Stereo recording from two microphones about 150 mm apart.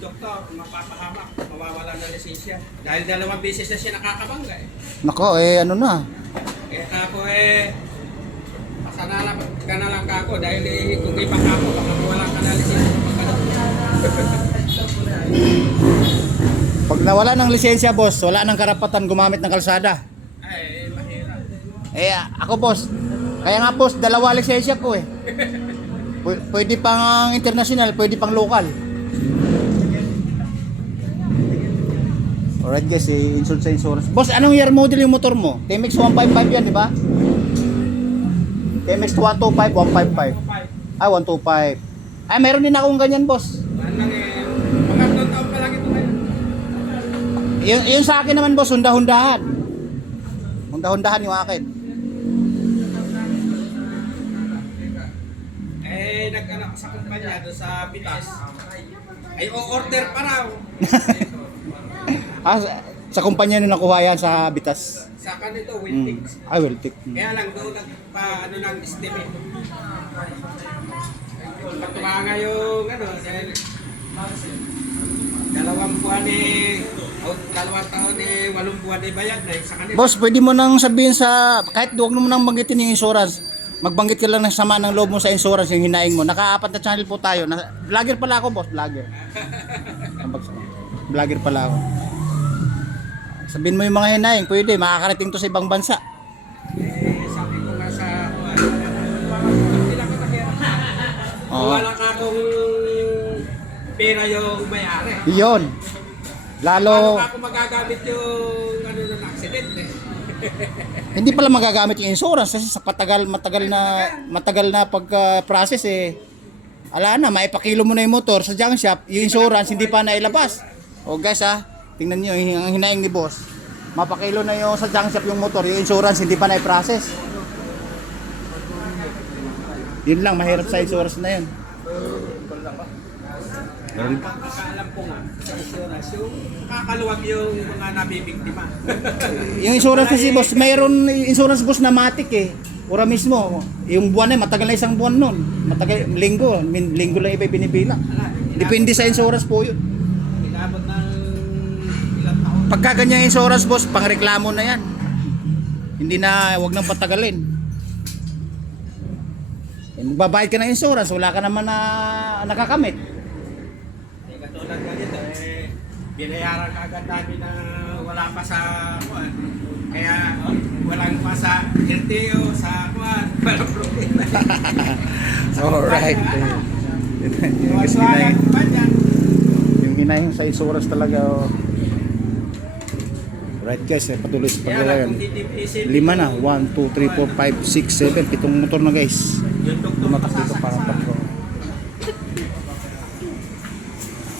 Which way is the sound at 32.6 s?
30° right (ahead or behind).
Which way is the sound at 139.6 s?
45° right (ahead or behind).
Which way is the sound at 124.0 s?
15° right (ahead or behind).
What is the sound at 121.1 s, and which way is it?
Speech, 30° right (ahead or behind).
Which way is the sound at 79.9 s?
35° right (ahead or behind).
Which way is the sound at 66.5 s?
40° right (ahead or behind).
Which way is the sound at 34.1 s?
55° right (ahead or behind).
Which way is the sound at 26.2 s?
30° right (ahead or behind).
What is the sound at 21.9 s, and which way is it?
Speech, 25° right (ahead or behind).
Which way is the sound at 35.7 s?
40° right (ahead or behind).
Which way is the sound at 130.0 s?
65° right (ahead or behind).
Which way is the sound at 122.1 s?
45° right (ahead or behind).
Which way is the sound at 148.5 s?
90° right.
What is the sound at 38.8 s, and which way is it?
Speech, 25° right (ahead or behind).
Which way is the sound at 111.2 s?
35° right (ahead or behind).